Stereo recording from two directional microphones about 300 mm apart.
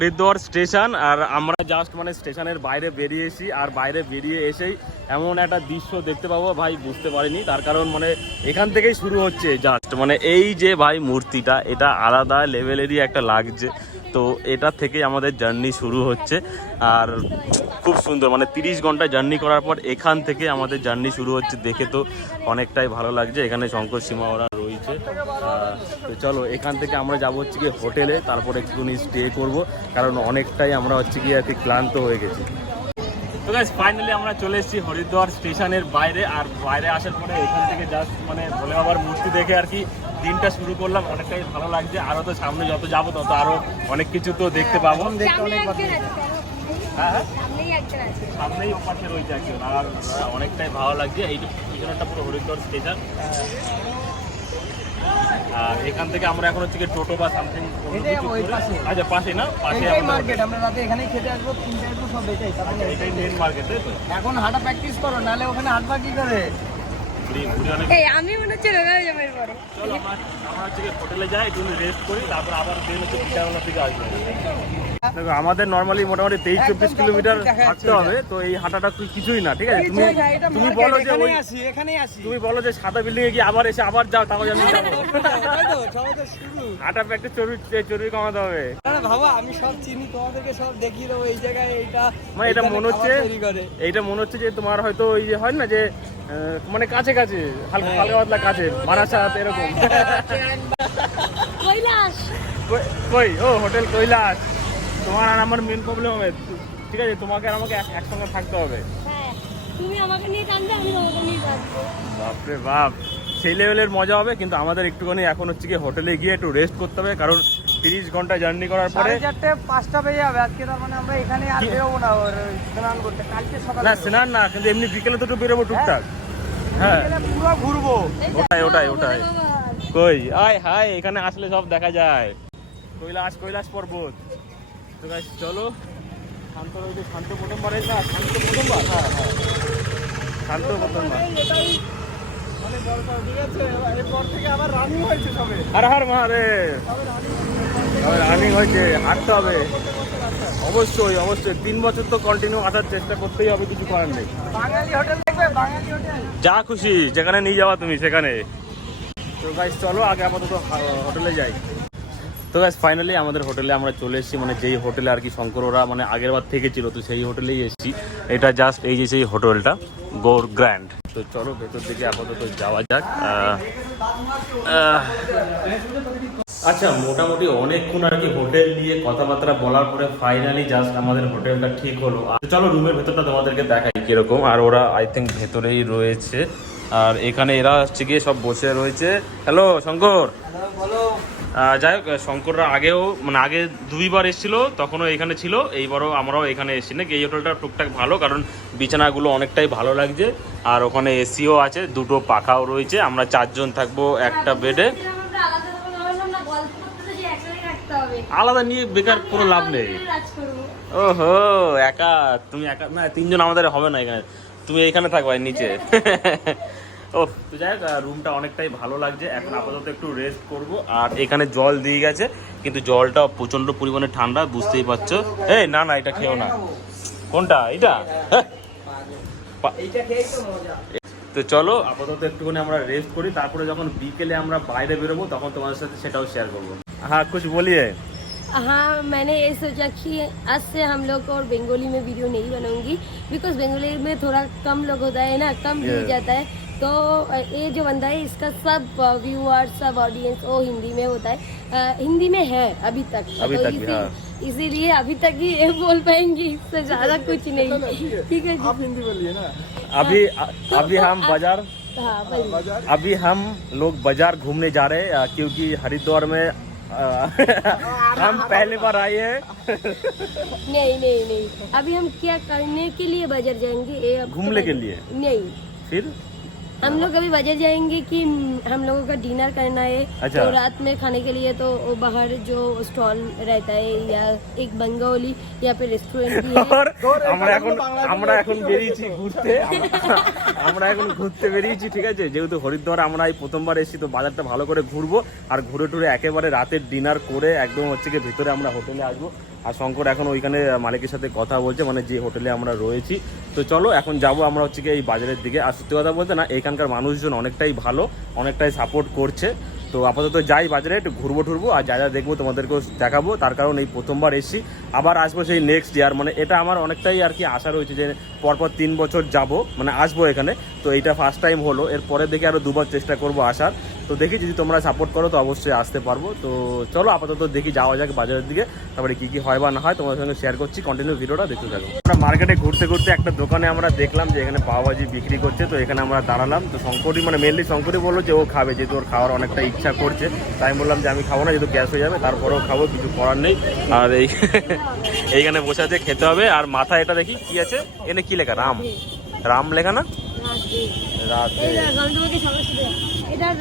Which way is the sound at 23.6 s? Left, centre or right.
Centre.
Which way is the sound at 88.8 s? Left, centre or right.
Centre.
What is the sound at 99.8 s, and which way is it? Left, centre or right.
Speech, left.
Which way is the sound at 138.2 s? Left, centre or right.
Right.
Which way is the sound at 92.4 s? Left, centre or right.
Centre.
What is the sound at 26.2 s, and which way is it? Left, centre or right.
Speech, centre.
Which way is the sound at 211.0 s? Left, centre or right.
Centre.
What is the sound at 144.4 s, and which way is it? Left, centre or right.
Speech, centre.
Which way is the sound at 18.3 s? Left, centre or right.
Centre.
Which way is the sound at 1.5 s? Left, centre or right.
Centre.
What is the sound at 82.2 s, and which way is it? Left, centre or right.
Speech, centre.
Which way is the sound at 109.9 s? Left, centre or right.
Left.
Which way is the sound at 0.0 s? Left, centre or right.
Centre.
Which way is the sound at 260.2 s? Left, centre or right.
Centre.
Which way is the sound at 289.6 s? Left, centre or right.
Left.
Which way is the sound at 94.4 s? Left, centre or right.
Centre.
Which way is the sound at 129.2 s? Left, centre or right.
Left.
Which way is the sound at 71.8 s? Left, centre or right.
Left.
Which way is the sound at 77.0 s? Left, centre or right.
Centre.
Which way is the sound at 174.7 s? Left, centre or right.
Centre.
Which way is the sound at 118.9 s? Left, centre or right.
Centre.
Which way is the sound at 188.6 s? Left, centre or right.
Centre.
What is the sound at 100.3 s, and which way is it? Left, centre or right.
Speech, centre.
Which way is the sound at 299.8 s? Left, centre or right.
Centre.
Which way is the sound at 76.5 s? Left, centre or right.
Left.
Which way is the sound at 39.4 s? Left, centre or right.
Centre.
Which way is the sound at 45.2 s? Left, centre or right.
Left.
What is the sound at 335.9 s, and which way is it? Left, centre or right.
Speech, centre.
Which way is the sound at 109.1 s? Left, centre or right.
Left.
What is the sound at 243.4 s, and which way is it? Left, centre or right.
Speech, centre.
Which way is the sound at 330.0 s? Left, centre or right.
Centre.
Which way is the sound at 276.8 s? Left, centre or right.
Centre.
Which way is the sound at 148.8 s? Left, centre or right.
Centre.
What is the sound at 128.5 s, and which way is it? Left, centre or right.
Speech, centre.